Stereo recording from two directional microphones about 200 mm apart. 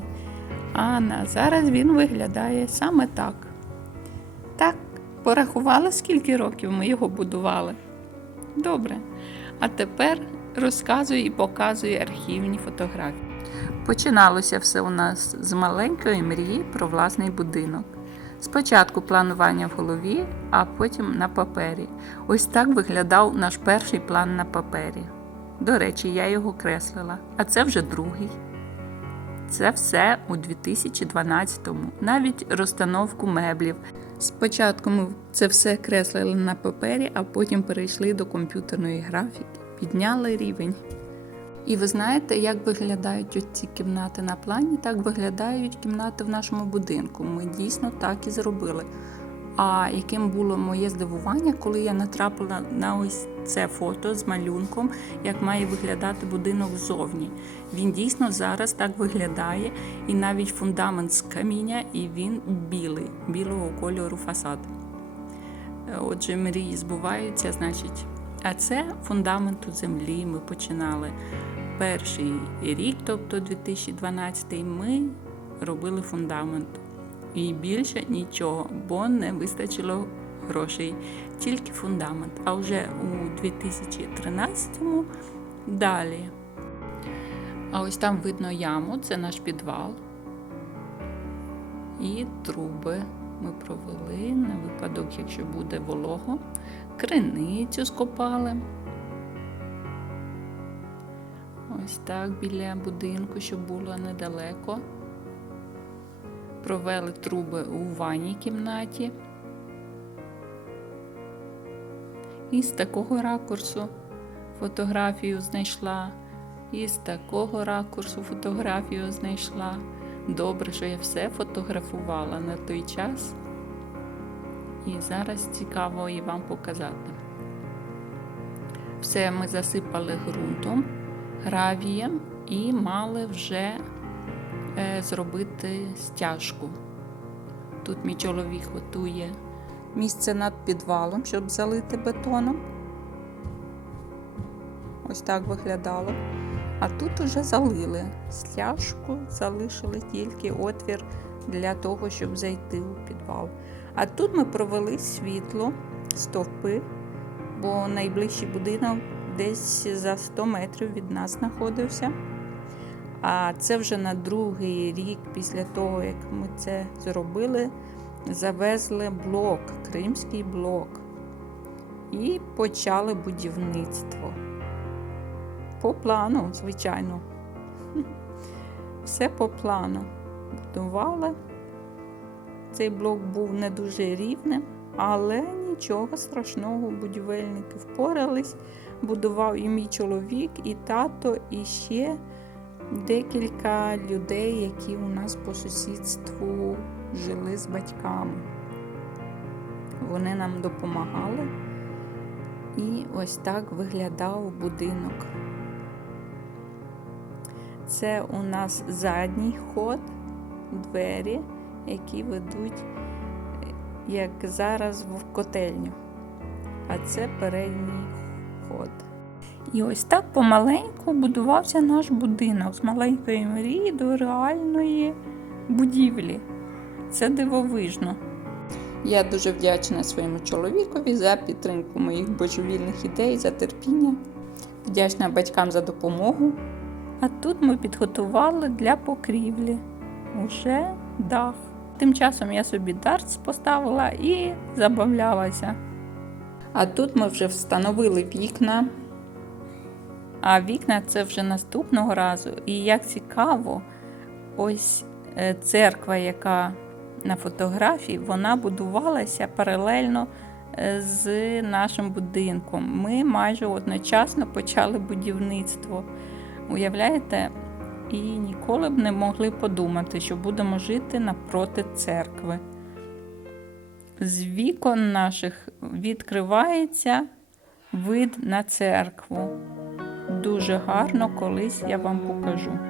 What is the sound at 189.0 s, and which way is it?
Speech, 5° right (ahead or behind).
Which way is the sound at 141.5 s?
15° right (ahead or behind).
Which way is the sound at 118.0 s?
5° right (ahead or behind).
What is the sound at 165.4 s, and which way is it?
Speech, 10° right (ahead or behind).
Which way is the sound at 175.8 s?
10° right (ahead or behind).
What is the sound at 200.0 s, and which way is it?
Speech, 10° right (ahead or behind).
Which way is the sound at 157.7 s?
10° right (ahead or behind).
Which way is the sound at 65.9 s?
10° right (ahead or behind).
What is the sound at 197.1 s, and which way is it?
Speech, 10° right (ahead or behind).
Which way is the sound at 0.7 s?
10° right (ahead or behind).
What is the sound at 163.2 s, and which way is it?
Speech, 10° right (ahead or behind).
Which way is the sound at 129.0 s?
5° right (ahead or behind).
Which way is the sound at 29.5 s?
10° right (ahead or behind).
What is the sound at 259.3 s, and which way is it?
Speech, 10° right (ahead or behind).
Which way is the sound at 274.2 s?
5° right (ahead or behind).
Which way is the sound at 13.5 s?
20° right (ahead or behind).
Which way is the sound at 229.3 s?
20° right (ahead or behind).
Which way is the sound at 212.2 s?
10° right (ahead or behind).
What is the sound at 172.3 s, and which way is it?
Speech, 10° right (ahead or behind).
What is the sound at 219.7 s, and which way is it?
A woman's voice, 10° right (ahead or behind).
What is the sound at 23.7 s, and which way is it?
A woman's voice, 10° right (ahead or behind).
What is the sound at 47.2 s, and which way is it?
A woman's voice, 15° right (ahead or behind).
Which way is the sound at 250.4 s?
10° right (ahead or behind).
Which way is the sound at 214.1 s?
10° right (ahead or behind).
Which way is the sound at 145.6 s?
15° right (ahead or behind).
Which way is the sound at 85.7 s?
5° right (ahead or behind).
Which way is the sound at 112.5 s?
5° right (ahead or behind).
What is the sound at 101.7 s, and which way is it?
Speech, 5° right (ahead or behind).